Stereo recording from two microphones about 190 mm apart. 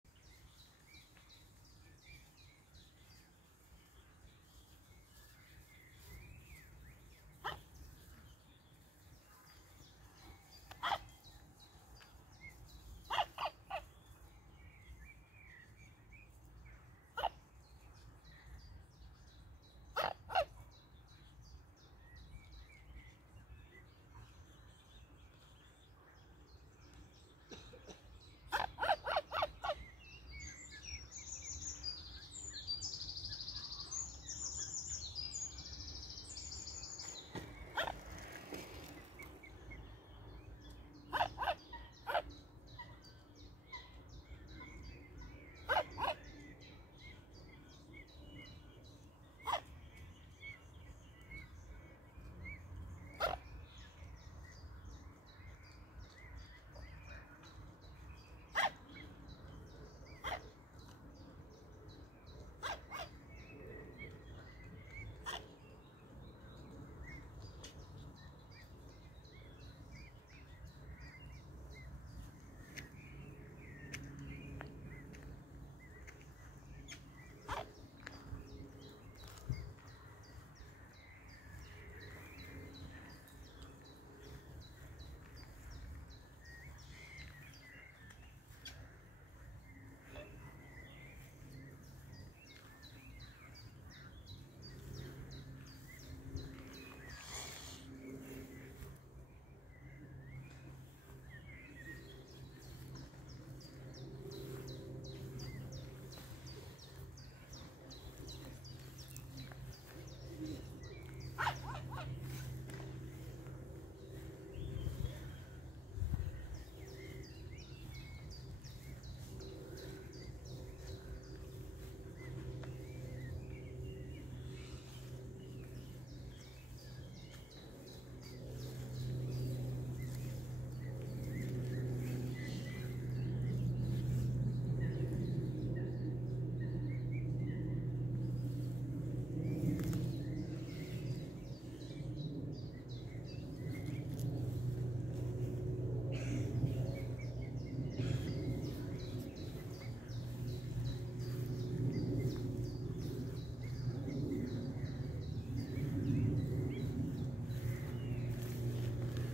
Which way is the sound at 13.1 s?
Centre (ahead or behind).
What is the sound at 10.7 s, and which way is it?
Dog, centre (ahead or behind).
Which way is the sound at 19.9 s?
15° right (ahead or behind).